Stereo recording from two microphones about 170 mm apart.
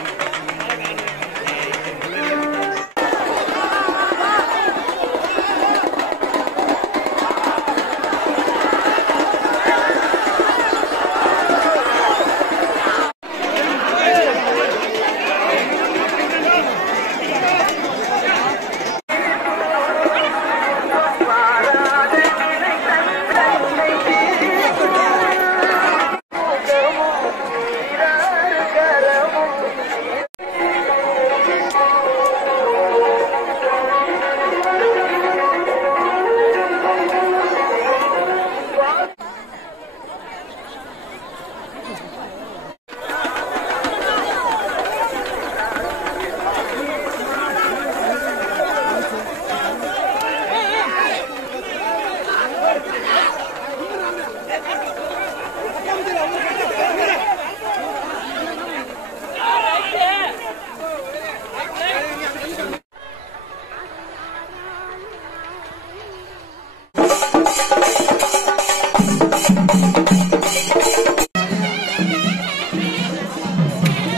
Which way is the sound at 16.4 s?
40° left (ahead or behind).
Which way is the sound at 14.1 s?
20° left (ahead or behind).